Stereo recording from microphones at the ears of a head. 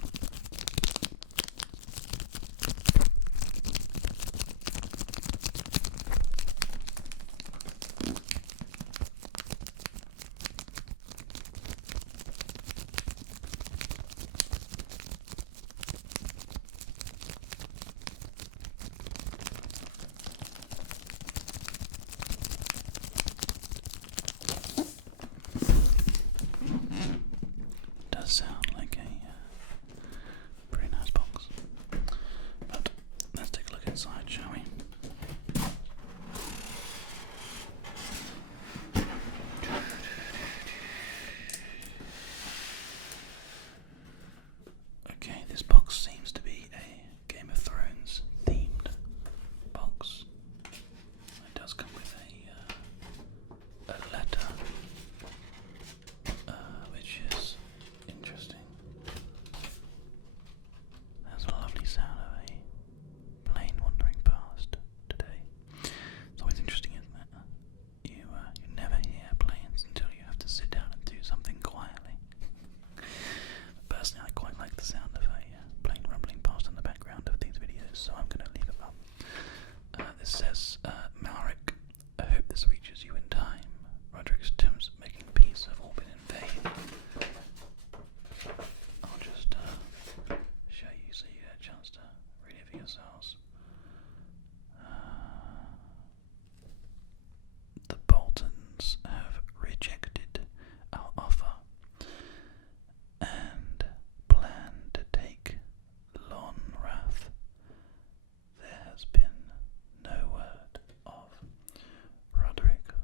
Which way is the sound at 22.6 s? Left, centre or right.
Left.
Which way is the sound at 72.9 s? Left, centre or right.
Right.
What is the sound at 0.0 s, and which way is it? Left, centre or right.
Tearing, left.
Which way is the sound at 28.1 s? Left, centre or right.
Right.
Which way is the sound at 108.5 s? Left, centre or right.
Right.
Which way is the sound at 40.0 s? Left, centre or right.
Right.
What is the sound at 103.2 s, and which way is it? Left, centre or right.
Whispering, right.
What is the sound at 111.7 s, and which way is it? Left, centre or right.
Whispering, left.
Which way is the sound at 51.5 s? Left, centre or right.
Right.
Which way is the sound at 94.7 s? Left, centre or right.
Right.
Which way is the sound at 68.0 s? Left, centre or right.
Left.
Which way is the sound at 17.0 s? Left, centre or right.
Right.